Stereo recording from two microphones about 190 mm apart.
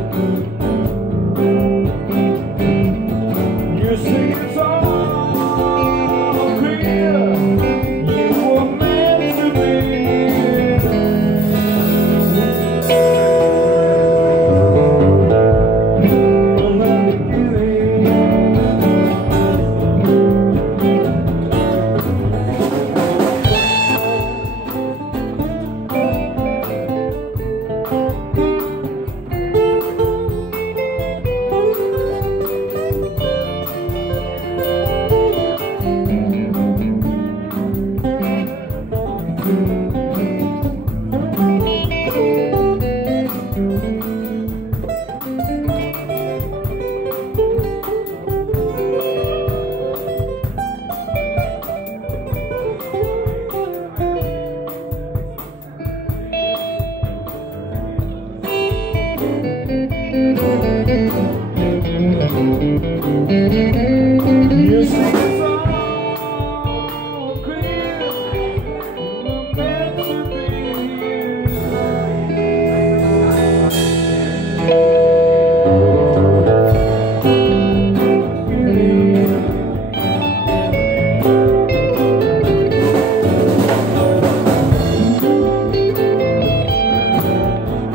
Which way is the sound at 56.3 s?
55° left (ahead or behind).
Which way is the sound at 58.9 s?
55° left (ahead or behind).